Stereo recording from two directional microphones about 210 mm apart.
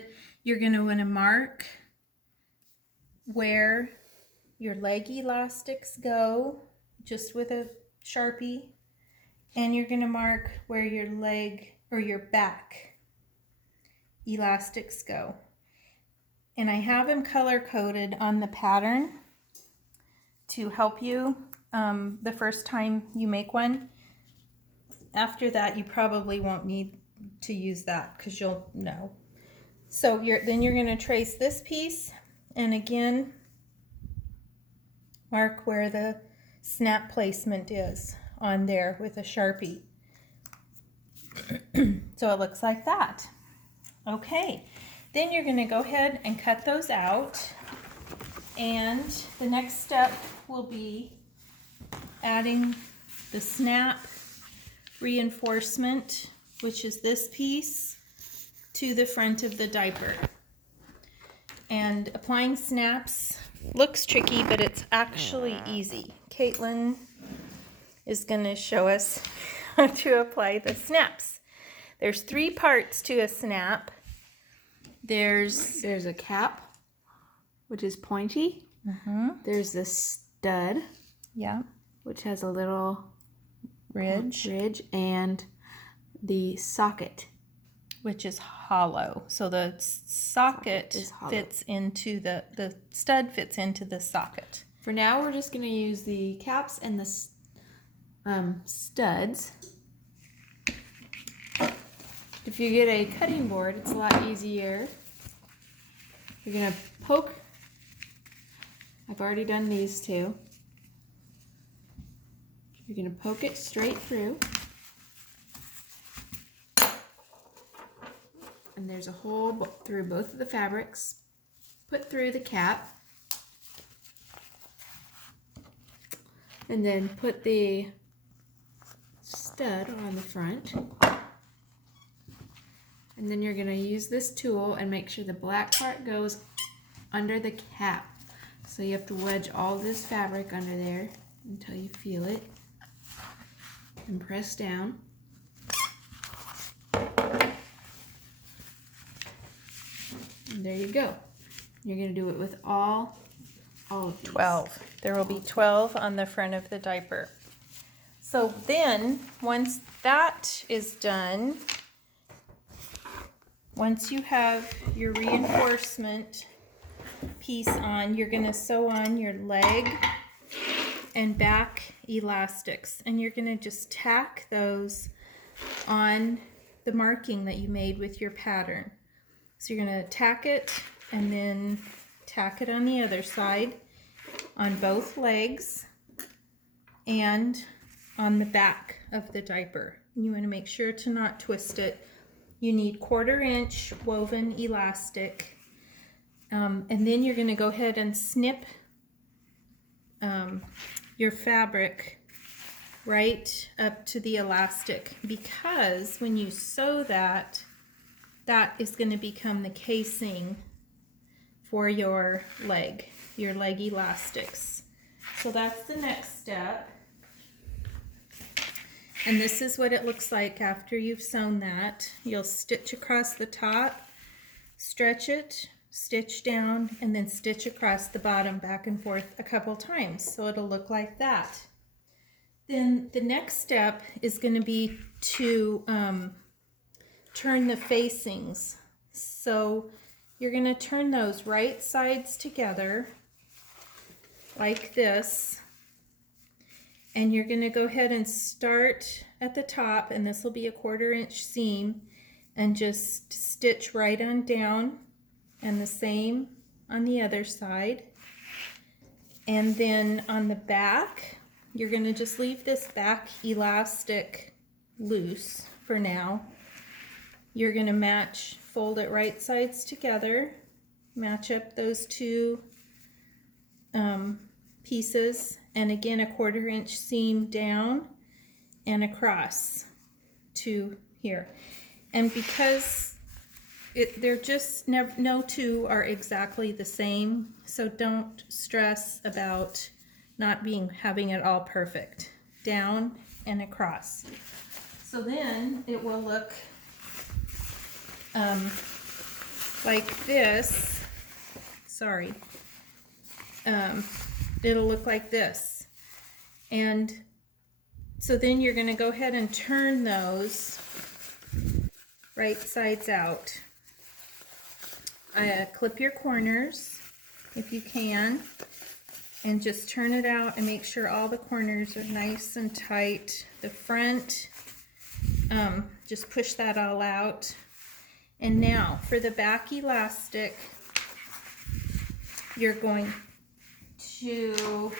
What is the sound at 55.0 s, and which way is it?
Speech, 35° left (ahead or behind).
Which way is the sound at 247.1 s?
40° left (ahead or behind).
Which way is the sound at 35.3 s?
35° left (ahead or behind).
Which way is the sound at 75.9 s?
20° left (ahead or behind).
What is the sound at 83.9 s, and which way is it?
Speech, 15° right (ahead or behind).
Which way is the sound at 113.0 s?
35° left (ahead or behind).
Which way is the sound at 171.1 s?
40° left (ahead or behind).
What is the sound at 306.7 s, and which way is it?
Speech, 40° left (ahead or behind).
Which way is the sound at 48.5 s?
25° left (ahead or behind).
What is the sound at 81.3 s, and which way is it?
Speech, 15° right (ahead or behind).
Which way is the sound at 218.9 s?
40° left (ahead or behind).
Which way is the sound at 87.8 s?
5° right (ahead or behind).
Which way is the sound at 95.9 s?
30° left (ahead or behind).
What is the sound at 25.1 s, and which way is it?
A woman's voice, 30° left (ahead or behind).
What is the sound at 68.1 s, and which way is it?
A woman's voice, 10° right (ahead or behind).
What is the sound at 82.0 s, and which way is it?
Speech, 10° left (ahead or behind).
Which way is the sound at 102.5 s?
30° left (ahead or behind).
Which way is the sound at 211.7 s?
35° left (ahead or behind).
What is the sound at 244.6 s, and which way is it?
A woman's voice, 40° left (ahead or behind).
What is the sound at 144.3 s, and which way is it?
Speech, 50° left (ahead or behind).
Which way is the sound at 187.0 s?
35° left (ahead or behind).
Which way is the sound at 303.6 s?
40° left (ahead or behind).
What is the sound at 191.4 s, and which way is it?
A woman's voice, 40° left (ahead or behind).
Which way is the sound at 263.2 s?
35° left (ahead or behind).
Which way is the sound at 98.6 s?
25° left (ahead or behind).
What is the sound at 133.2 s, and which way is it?
Speech, 55° left (ahead or behind).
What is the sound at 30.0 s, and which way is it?
A woman's voice, 20° left (ahead or behind).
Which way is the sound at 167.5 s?
30° left (ahead or behind).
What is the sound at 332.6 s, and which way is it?
Speech, 45° left (ahead or behind).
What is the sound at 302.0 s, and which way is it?
Speech, 45° left (ahead or behind).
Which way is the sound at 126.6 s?
55° left (ahead or behind).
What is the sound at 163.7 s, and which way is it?
Speech, 35° left (ahead or behind).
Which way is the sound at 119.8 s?
55° left (ahead or behind).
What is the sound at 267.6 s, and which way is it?
A woman's voice, 30° left (ahead or behind).